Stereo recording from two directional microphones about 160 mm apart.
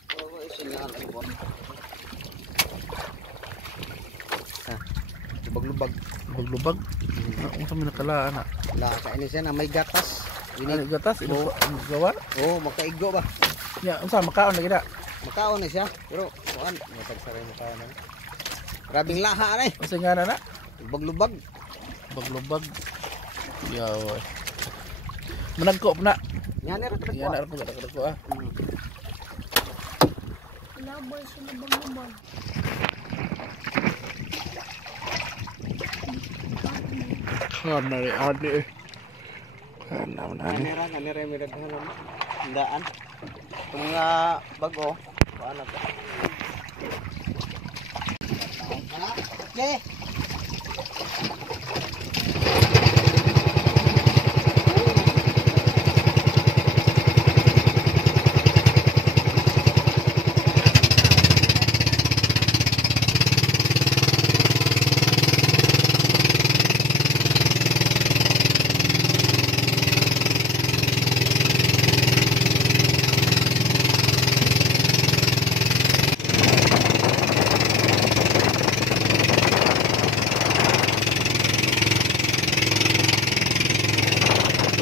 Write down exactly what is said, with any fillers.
Lubag-lubag. Lubag-lubag. Ang sa minakalaan na. Laka ini siya na may gatas. Ini gatas ito ang gawa. Oh, makaigo ba? Ya, unsa makaon na gida? Makaon na siya. Pero kuan, matagsaray makaon na. Grabing laha na eh. Unsa nga na na? Lubag-lubag. Lubag-lubag. Yaw. Managko na. Yan ra kadako. Yan ra kadako ah. Laboy sa lubag-lubag. Kan dari ade. Kan naon ade. Kamera kamera midaghan na. Ndaan. Mga bago. Paano ka? Okay.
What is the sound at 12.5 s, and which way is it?
Speech, 50° left (ahead or behind).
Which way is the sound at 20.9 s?
40° left (ahead or behind).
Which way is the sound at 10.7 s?
15° left (ahead or behind).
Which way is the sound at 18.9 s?
40° left (ahead or behind).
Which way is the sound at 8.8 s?
60° left (ahead or behind).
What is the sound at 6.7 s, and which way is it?
Speech, 20° left (ahead or behind).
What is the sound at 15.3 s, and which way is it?
Boat, 40° left (ahead or behind).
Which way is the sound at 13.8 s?
20° left (ahead or behind).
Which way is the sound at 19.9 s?
20° left (ahead or behind).